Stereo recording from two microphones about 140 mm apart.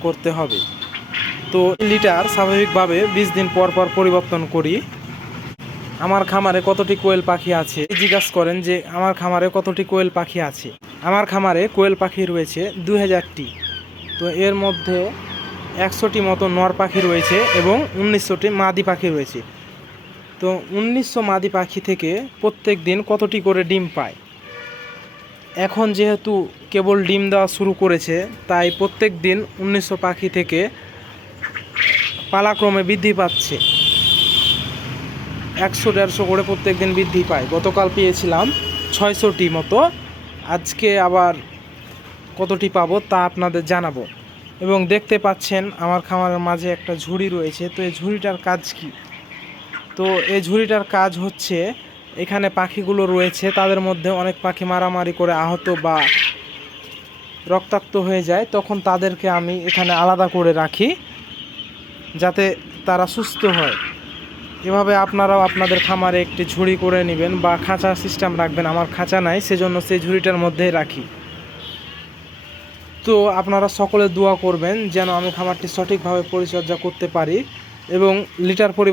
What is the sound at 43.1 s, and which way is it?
Speech, 5° right (ahead or behind).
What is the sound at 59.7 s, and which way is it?
Speech, 5° right (ahead or behind).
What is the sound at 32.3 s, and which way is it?
Speech, 10° right (ahead or behind).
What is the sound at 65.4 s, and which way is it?
Speech, 10° left (ahead or behind).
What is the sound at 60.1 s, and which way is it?
Speech, 20° right (ahead or behind).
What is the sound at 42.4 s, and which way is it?
Speech, 30° right (ahead or behind).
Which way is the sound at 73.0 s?
25° right (ahead or behind).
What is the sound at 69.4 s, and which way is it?
Speech, 20° right (ahead or behind).